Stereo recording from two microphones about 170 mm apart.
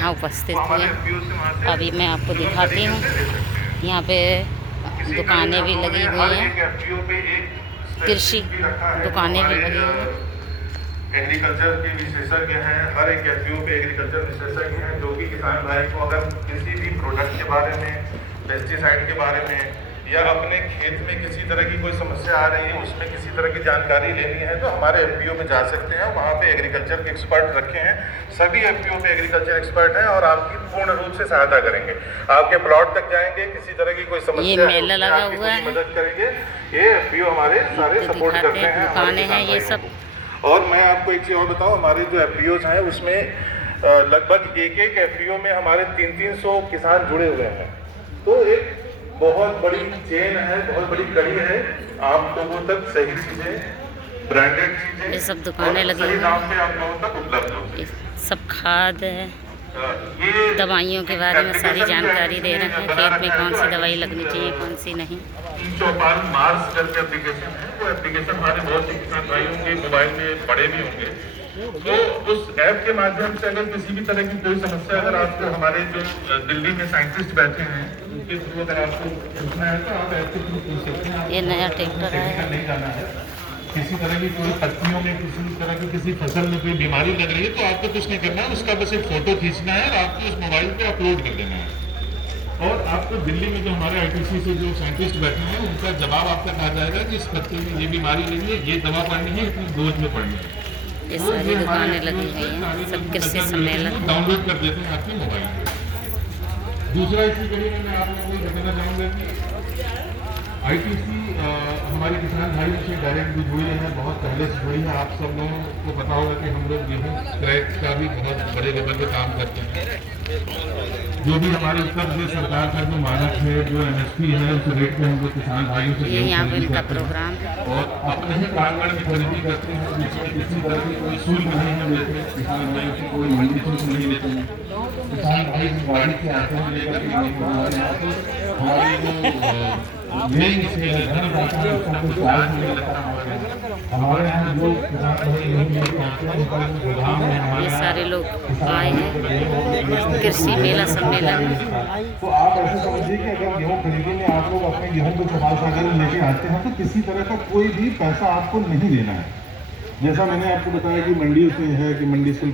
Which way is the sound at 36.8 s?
30° right (ahead or behind).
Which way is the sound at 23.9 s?
30° left (ahead or behind).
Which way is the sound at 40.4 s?
45° right (ahead or behind).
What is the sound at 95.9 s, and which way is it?
Speech, 60° left (ahead or behind).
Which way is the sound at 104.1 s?
50° left (ahead or behind).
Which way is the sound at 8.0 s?
20° left (ahead or behind).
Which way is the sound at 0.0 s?
15° left (ahead or behind).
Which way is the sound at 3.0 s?
55° left (ahead or behind).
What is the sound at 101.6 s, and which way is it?
Speech, centre (ahead or behind).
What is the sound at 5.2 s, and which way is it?
A man's voice, 35° left (ahead or behind).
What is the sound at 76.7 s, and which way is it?
A man's voice, 20° left (ahead or behind).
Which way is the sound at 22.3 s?
25° left (ahead or behind).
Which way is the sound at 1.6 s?
35° left (ahead or behind).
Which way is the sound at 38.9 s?
25° left (ahead or behind).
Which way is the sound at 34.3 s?
25° left (ahead or behind).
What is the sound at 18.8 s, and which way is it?
Speech, 30° left (ahead or behind).